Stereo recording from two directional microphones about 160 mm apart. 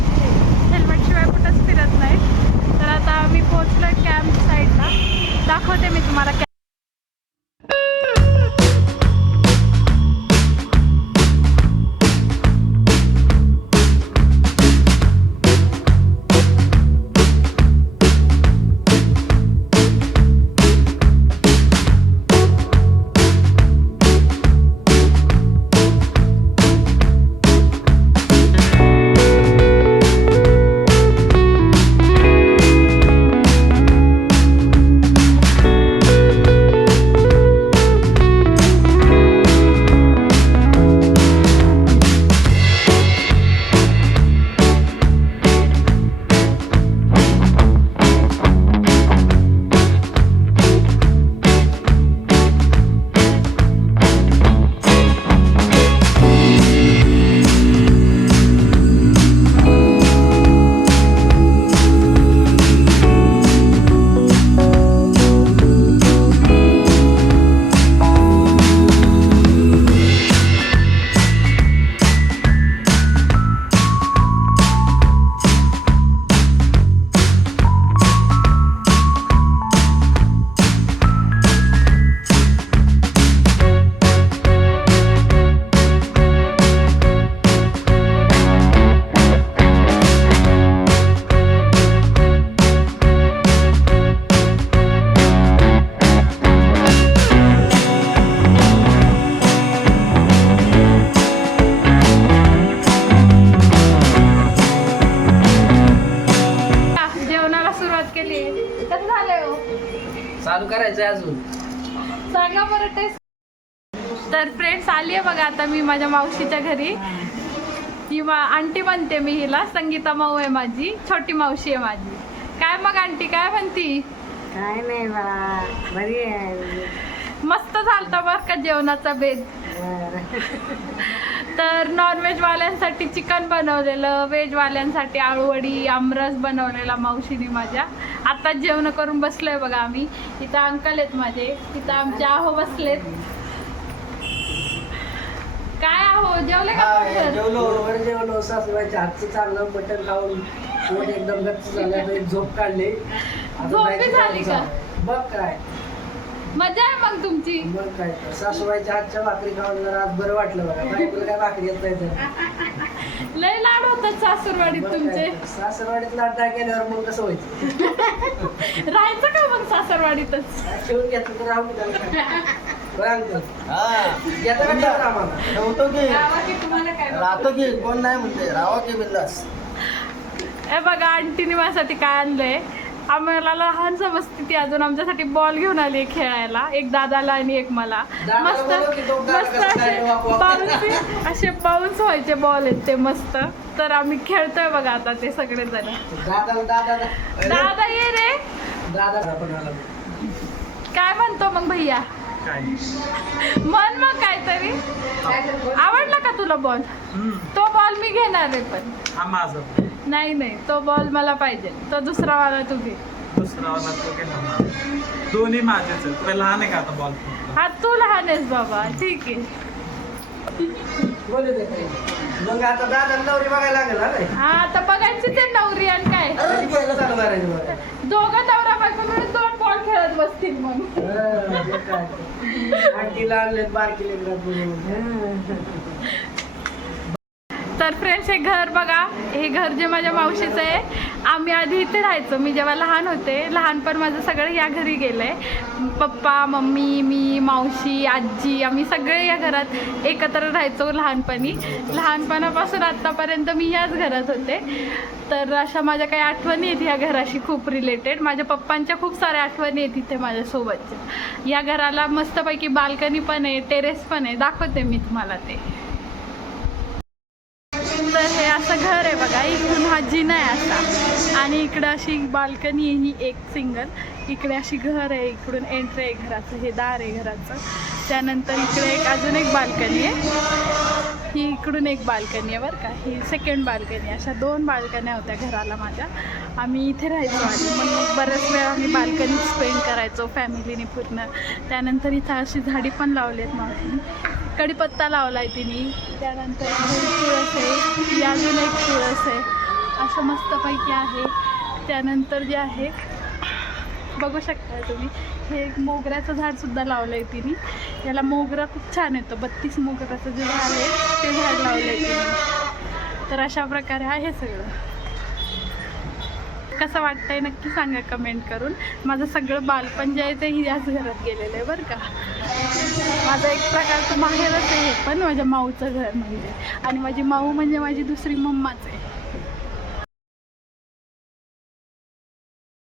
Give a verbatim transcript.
Helmet शिवाय कुठंच फिरत नाही. तर आता आम्ही पोहोचलोय कॅम्प साईडला. दाखवते मी तुम्हाला. चालू करायचं अजून सांगा बरं टेस्ट. तर फ्रेंड्स आली आहे बघा आता मी माझ्या मावशीच्या घरी. किंवा आंटी म्हणते मी हिला. संगीता माऊ आहे माझी, छोटी मावशी आहे माझी. काय मग आंटी काय म्हणती? काय नाही बा, बरी आहे. मस्त झालता बरं का जेवणाचा बेत. तर नॉनव्हेज वाल्यांसाठी चिकन बनवलेलं, व्हेज वाल्यांसाठी आळूवडी आमरस बनवलेला मावशीने माझ्या. आता जेवण करून बसलोय बघा आम्ही. इथं अंकल आहेत माझे, इथं आमचे आहो बसलेत. काय आहो जेवले का? जेवलो जेवलो सासूबाईच्या हातचं चांगलं मटण खाऊन पोट एकदम गच्च झालं. झोप काढली. झोप बी झाली का? बघ काय मजा आहे मग तुमची. मग काय सासूबाईच्या हातच्या भाकरी खाऊन जरा आज बरं वाटलं बघा. बायकोला काय भाकरी येत नाही तर लय लाड होतात सासूरवाडीत तुमचे. सासूरवाडीत लाड नाही केल्यावर मग कसं व्हायचं? राहायचं का मग सासूरवाडीतच? ठेवून घेतलं तर राहू राहतो की कोण नाही म्हणते राहा की बिंदास. हे बघा आंटीने माझ्यासाठी काय आणलंय. आम्हाला लहान समजते ती अजून आमच्यासाठी बॉल घेऊन आली खेळायला, एक दादाला आणि एक मला. मस्त मस्त असे बाउन्स असे बाउन्स व्हायचे बॉल आहेत ते मस्त. तर आम्ही खेळतोय बघा आता ते सगळे जण. दादा ये रे. काय म्हणतो मग भैया? मन मग काहीतरी. आवडला का तुला बॉल? तो बॉल मी घेणार आहे पण नाही नाही तो बॉल मला पाहिजे. तो दुसरा वाला तू घे. दुसरा वाला तू घे. दोन्ही माझेच आहेत. तुला लहान आहे का आता बॉल? हा तू लहान आहेस बाबा. ठीक आहे. मग आता दादा नवरी बघायला लागेल. हा आता बघायची ते नवरी आणि काय दोघं नवरा बायको मिळून दोन बॉल खेळत बसतील. मग तर फ्रेंड्स हे घर बघा. हे घर जे माझ्या मावशीचं आहे. आम्ही आधी इथे राहायचो. मी जेव्हा लहान होते, लहानपण माझं सगळं या घरी गेलं आहे. पप्पा मम्मी मी मावशी आजी आम्ही सगळे या घरात एकत्र राहायचो लहानपणी. लहानपणापासून आत्तापर्यंत मी याच घरात होते. तर अशा माझ्या काही आठवणी आहेत ह्या घराशी खूप रिलेटेड. माझ्या पप्पांच्या खूप साऱ्या आठवणी आहेत इथे माझ्यासोबतच्या. या घराला मस्तपैकी बाल्कनी पण आहे, टेरेस पण आहे. दाखवते मी तुम्हाला ते. तर हे असं घर आहे बघा. इकडून हा जिना आहे असा आणि इकडं अशी बाल्कनी आहे ही एक सिंगल. इकडे अशी घर आहे. इकडून एंट्री आहे घराचं. हे दार आहे घराचं. त्यानंतर इकडे एक अजून एक बाल्कनी आहे. ही इकडून एक बाल्कनी आहे बरं का. ही सेकंड बाल्कनी. अशा दोन बाल्कन्या होत्या घराला माझ्या. आम्ही इथे राहायचो आधी. मग मग बऱ्याच वेळा आम्ही बाल्कनीत स्पेंड करायचो फॅमिलीने पूर्ण. त्यानंतर इथं अशी झाडी पण लावली आहेत मावशीने. कढीपत्ता लावला आहे तिने. त्यानंतर तुळस आहे. अजून एक तुळस आहे. असं मस्तपैकी आहे. त्यानंतर जे आहे बघू शकता तुम्ही हे एक मोगऱ्याचं झाडसुद्धा लावलं आहे तिने. याला मोगरा खूप छान येतो. बत्तीस मोगऱ्याचं जे झाड आहे ते झाड लावलं आहे तिने. तर अशा प्रकारे आहे सगळं. कसं वाटतंय नक्की सांगा कमेंट करून. माझं सगळं बालपण जे आहे ते याच घरात गेलेलं आहे बरं का. माझं एक प्रकारचं माहेरच आहे पण माझ्या माऊचं घर म्हणजे. आणि माझी माऊ म्हणजे माझी दुसरी मम्माच आहे.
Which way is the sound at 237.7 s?
10° left (ahead or behind).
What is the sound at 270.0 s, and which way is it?
A woman's voice, 5° right (ahead or behind).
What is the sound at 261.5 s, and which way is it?
A woman's voice, 5° left (ahead or behind).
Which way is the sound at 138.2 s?
10° right (ahead or behind).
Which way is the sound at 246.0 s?
Centre (ahead or behind).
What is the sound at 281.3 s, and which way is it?
Speech, 10° right (ahead or behind).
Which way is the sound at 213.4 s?
15° left (ahead or behind).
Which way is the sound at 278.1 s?
Centre (ahead or behind).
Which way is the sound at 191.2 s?
10° right (ahead or behind).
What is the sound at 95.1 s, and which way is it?
Music, centre (ahead or behind).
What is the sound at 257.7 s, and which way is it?
A woman's voice, 10° left (ahead or behind).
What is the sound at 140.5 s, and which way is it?
A woman's voice, 30° right (ahead or behind).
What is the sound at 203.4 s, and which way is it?
A woman's voice, 15° right (ahead or behind).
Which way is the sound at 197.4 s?
10° right (ahead or behind).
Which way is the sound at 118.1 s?
5° right (ahead or behind).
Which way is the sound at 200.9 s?
15° right (ahead or behind).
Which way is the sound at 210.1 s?
15° right (ahead or behind).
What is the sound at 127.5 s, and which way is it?
A woman's voice, 10° right (ahead or behind).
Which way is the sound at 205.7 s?
15° right (ahead or behind).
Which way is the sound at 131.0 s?
10° right (ahead or behind).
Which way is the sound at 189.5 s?
10° right (ahead or behind).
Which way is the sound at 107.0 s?
15° right (ahead or behind).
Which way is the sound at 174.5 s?
25° left (ahead or behind).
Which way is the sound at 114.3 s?
5° right (ahead or behind).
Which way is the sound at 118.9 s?
5° right (ahead or behind).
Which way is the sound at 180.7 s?
15° right (ahead or behind).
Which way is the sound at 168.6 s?
35° right (ahead or behind).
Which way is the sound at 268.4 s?
5° right (ahead or behind).